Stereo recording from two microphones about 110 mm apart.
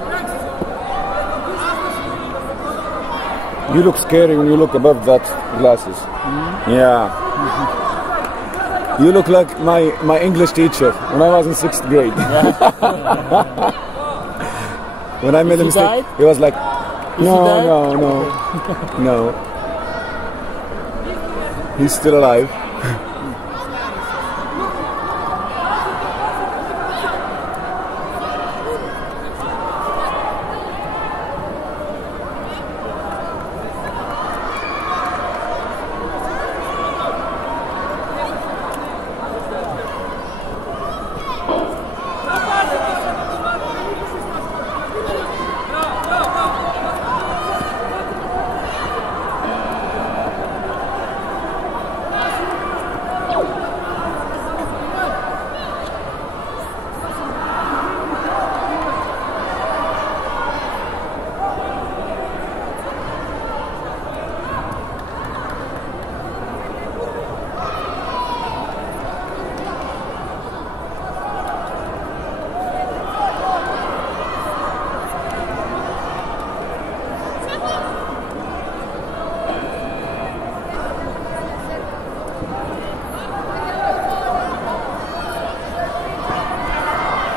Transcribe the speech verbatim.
You look scary when you look above that glasses. Mm-hmm. Yeah. Mm-hmm. You look like my, my English teacher when I was in sixth grade. When I made a mistake, died? He was like, no, no, no, no. He's still alive.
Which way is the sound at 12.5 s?
15° left (ahead or behind).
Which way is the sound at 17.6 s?
10° left (ahead or behind).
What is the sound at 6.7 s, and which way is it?
Speech, 5° right (ahead or behind).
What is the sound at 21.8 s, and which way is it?
Speech, centre (ahead or behind).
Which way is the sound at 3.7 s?
15° left (ahead or behind).